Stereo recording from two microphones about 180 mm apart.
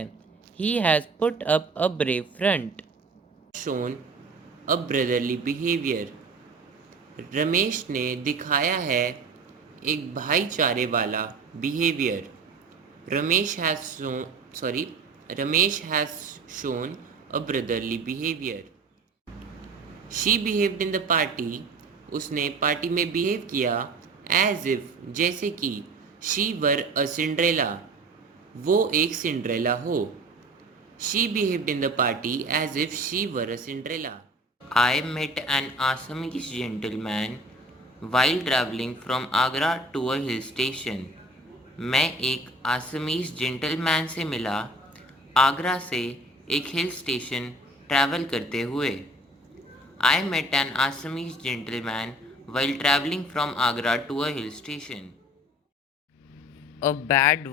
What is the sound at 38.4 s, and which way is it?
A man's voice, centre (ahead or behind).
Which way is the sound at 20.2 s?
50° right (ahead or behind).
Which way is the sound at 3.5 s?
45° right (ahead or behind).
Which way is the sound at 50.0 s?
5° left (ahead or behind).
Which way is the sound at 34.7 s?
Centre (ahead or behind).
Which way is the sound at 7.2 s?
50° right (ahead or behind).